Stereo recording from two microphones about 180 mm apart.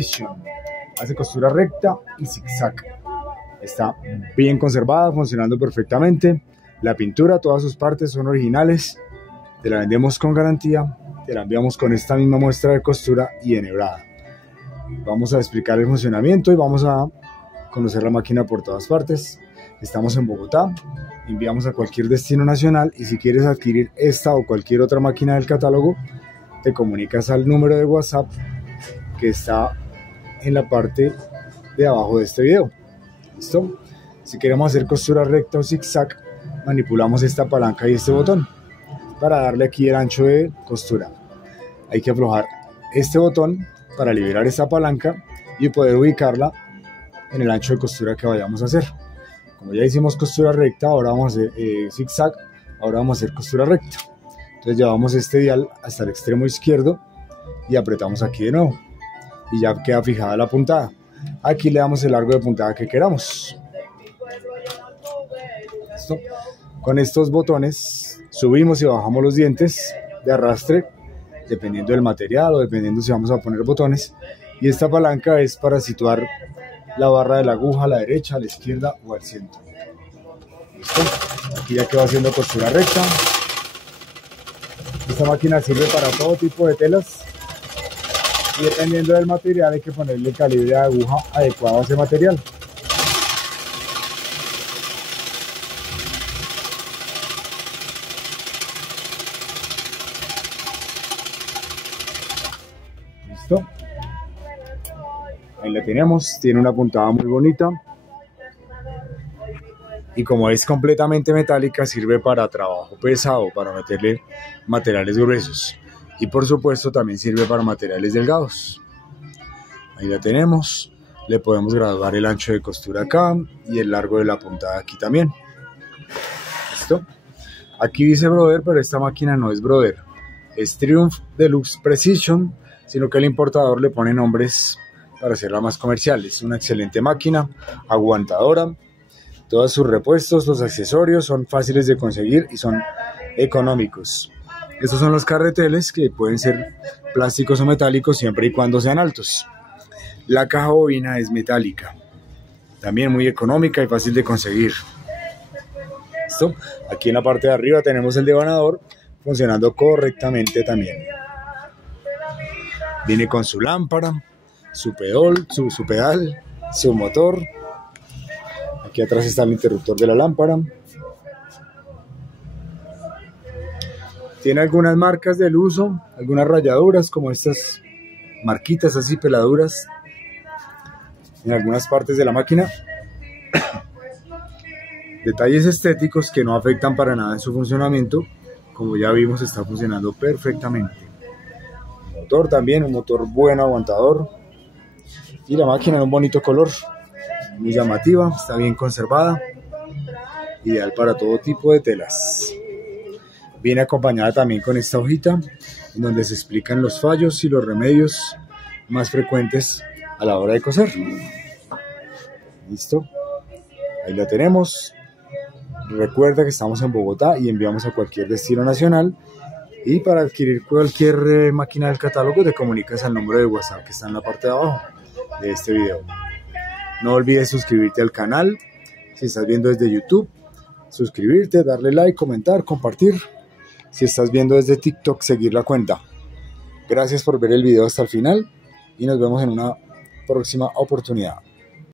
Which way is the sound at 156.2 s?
10° right (ahead or behind).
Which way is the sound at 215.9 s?
20° right (ahead or behind).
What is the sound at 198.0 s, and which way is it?
Speech, 15° right (ahead or behind).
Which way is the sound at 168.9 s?
30° right (ahead or behind).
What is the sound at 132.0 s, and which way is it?
Speech, 10° right (ahead or behind).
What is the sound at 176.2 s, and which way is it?
Speech, 5° right (ahead or behind).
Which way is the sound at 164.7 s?
35° right (ahead or behind).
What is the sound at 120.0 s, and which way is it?
Speech, 25° left (ahead or behind).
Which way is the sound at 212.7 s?
20° right (ahead or behind).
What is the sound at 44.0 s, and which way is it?
Speech, 5° left (ahead or behind).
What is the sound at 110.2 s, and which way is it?
Speech, 10° left (ahead or behind).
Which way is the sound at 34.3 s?
Centre (ahead or behind).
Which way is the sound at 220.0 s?
15° right (ahead or behind).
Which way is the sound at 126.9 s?
5° right (ahead or behind).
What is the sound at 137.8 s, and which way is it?
Speech, 20° right (ahead or behind).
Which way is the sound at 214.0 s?
20° right (ahead or behind).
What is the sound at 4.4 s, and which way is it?
Speech, 5° left (ahead or behind).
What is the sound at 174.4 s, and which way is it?
A man's voice, 20° right (ahead or behind).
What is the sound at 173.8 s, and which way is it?
Tick-tock, 20° right (ahead or behind).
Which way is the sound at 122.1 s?
10° left (ahead or behind).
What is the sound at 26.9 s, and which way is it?
Speech, 10° left (ahead or behind).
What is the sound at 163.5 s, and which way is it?
Speech, 25° left (ahead or behind).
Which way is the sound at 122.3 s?
Centre (ahead or behind).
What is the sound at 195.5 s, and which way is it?
Speech, 25° right (ahead or behind).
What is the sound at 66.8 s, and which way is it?
Speech, 5° left (ahead or behind).